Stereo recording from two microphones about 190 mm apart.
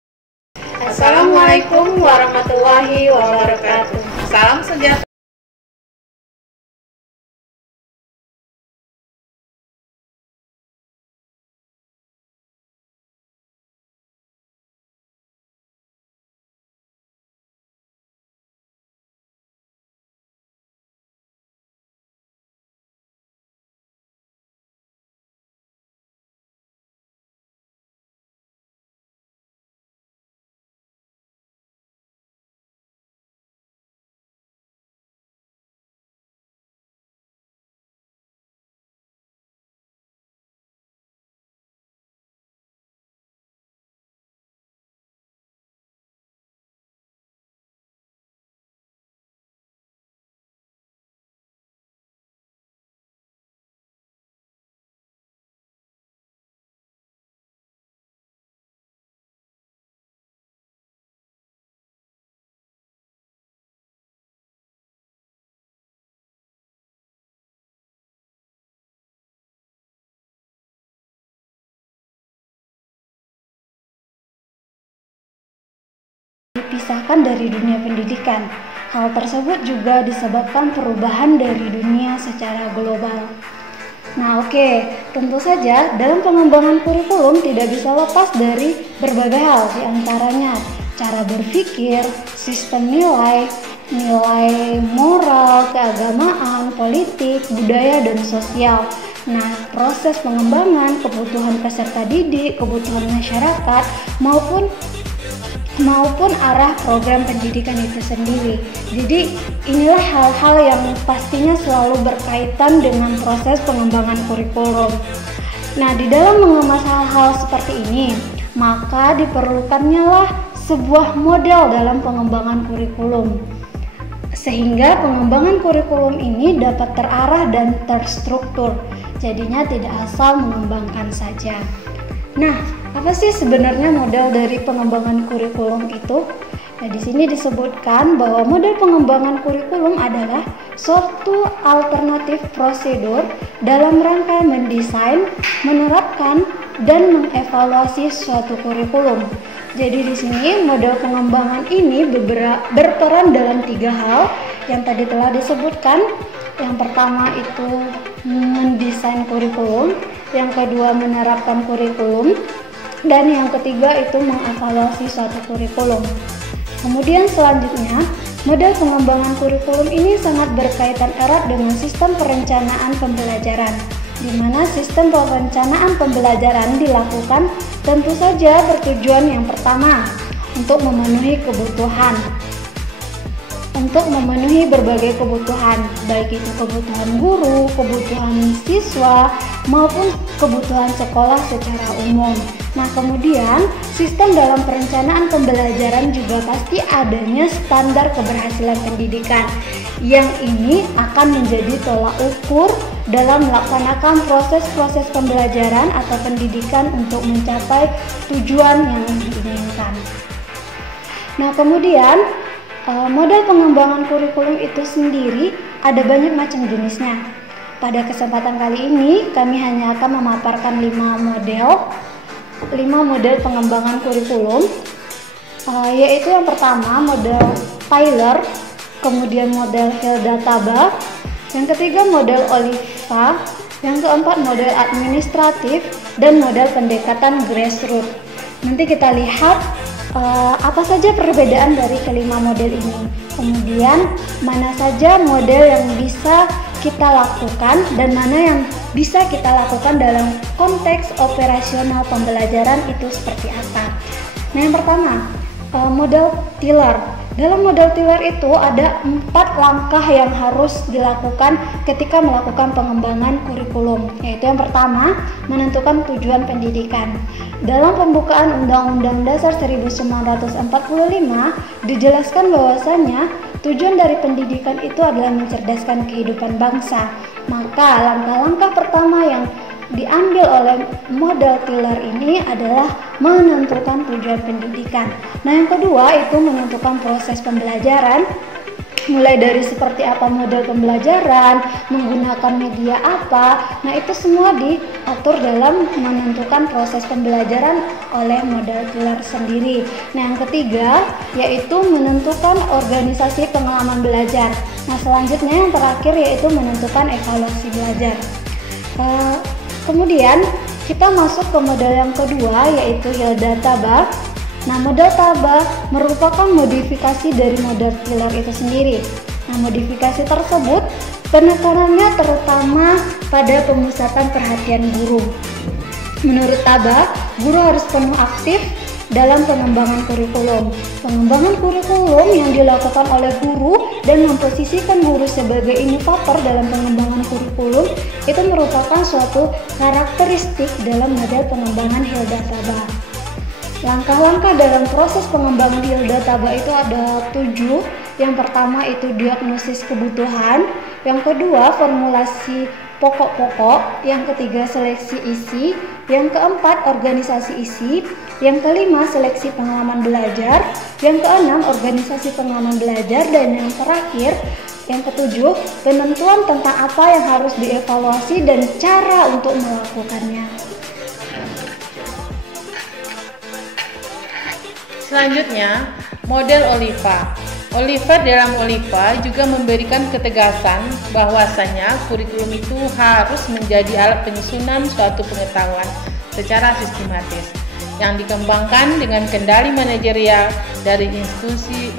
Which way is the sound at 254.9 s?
50° left (ahead or behind).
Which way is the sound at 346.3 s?
50° left (ahead or behind).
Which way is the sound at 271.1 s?
35° left (ahead or behind).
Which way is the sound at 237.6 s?
50° left (ahead or behind).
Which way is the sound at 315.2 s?
35° left (ahead or behind).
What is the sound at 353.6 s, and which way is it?
A woman's voice, 45° left (ahead or behind).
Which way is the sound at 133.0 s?
50° left (ahead or behind).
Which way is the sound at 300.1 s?
35° left (ahead or behind).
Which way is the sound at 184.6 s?
35° left (ahead or behind).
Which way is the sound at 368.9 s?
50° left (ahead or behind).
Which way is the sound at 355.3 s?
50° left (ahead or behind).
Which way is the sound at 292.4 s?
40° left (ahead or behind).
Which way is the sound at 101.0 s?
40° left (ahead or behind).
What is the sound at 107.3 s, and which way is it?
Music, centre (ahead or behind).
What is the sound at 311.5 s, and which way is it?
Speech, 30° left (ahead or behind).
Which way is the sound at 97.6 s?
35° left (ahead or behind).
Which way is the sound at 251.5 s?
50° left (ahead or behind).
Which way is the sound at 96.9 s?
Centre (ahead or behind).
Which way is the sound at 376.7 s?
55° left (ahead or behind).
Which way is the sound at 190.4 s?
35° left (ahead or behind).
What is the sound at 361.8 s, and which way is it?
A woman's voice, centre (ahead or behind).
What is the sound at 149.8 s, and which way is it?
A woman's voice, 40° left (ahead or behind).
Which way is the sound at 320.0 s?
35° left (ahead or behind).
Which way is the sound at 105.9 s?
35° left (ahead or behind).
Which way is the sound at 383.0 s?
55° left (ahead or behind).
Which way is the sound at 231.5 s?
35° left (ahead or behind).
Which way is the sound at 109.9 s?
50° left (ahead or behind).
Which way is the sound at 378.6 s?
60° left (ahead or behind).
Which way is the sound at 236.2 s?
40° left (ahead or behind).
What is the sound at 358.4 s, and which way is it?
A woman's voice, 45° left (ahead or behind).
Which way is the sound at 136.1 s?
40° left (ahead or behind).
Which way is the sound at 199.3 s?
50° left (ahead or behind).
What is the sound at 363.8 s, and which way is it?
A woman's voice, 35° left (ahead or behind).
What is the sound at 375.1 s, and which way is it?
Speech, 60° left (ahead or behind).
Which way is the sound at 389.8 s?
60° left (ahead or behind).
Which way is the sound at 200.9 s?
35° left (ahead or behind).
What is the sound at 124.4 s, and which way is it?
A woman's voice, 50° left (ahead or behind).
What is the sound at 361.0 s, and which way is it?
A woman's voice, 35° left (ahead or behind).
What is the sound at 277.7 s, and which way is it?
Speech, 40° left (ahead or behind).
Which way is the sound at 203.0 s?
35° left (ahead or behind).